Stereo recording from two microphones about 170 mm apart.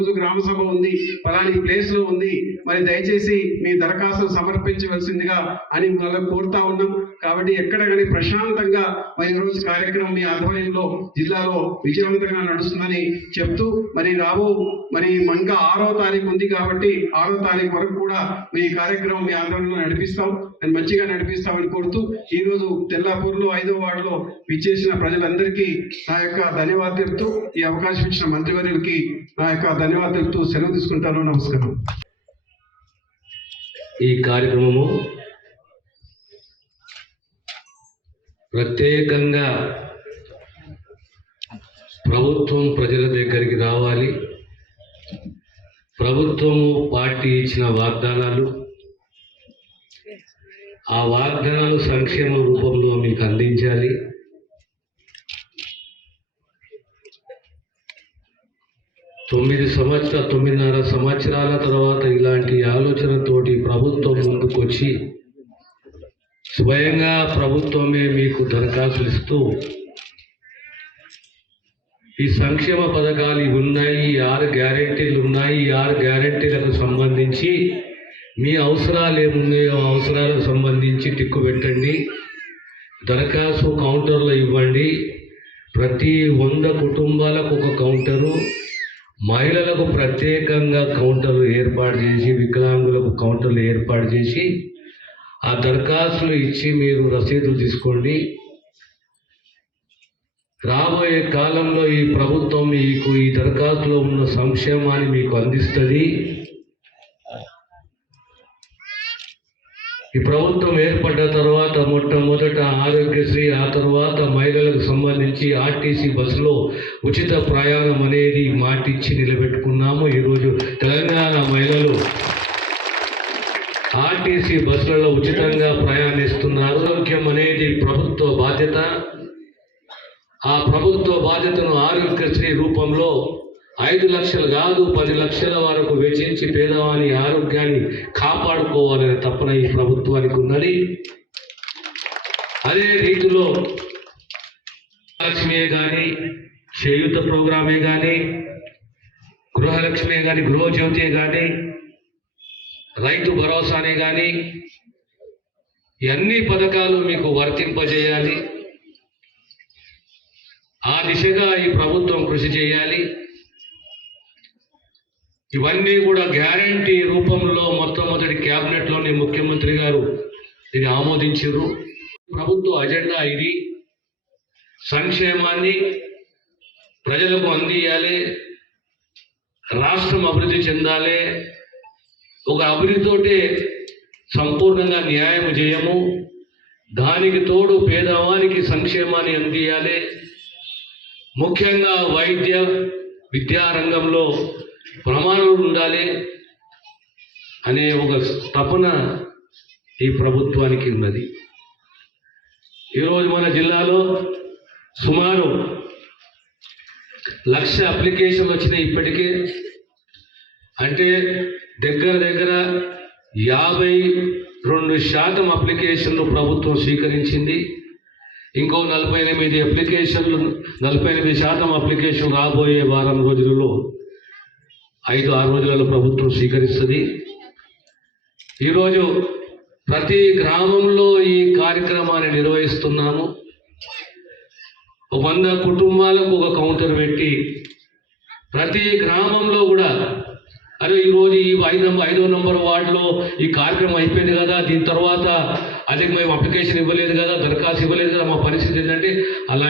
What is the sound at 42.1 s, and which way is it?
A man's voice, 65° right (ahead or behind).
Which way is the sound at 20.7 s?
55° right (ahead or behind).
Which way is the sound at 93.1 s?
55° right (ahead or behind).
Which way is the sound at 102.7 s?
50° right (ahead or behind).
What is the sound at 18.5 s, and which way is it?
A man's voice, 55° right (ahead or behind).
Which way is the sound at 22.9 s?
55° right (ahead or behind).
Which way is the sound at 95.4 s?
60° right (ahead or behind).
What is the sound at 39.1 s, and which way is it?
A man's voice, 60° right (ahead or behind).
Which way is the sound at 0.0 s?
55° right (ahead or behind).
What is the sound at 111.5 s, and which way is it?
A man's voice, 55° right (ahead or behind).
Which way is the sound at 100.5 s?
60° right (ahead or behind).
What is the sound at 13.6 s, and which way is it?
A man's voice, 55° right (ahead or behind).